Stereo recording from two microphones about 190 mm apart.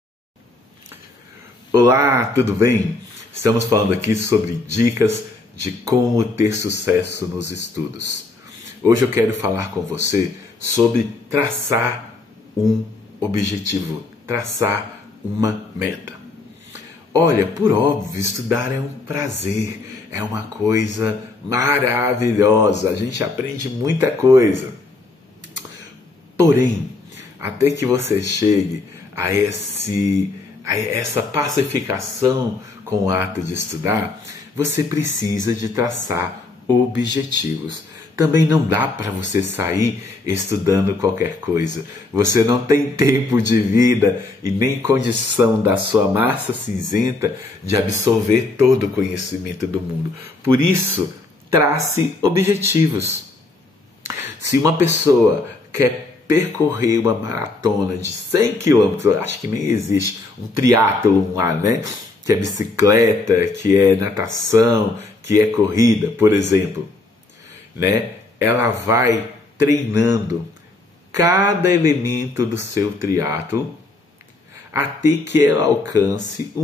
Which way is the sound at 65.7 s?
15° right (ahead or behind).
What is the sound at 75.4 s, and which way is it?
Speech, 20° right (ahead or behind).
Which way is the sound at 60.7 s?
15° right (ahead or behind).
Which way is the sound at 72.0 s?
15° right (ahead or behind).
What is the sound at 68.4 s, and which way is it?
Speech, 15° right (ahead or behind).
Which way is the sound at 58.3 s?
15° right (ahead or behind).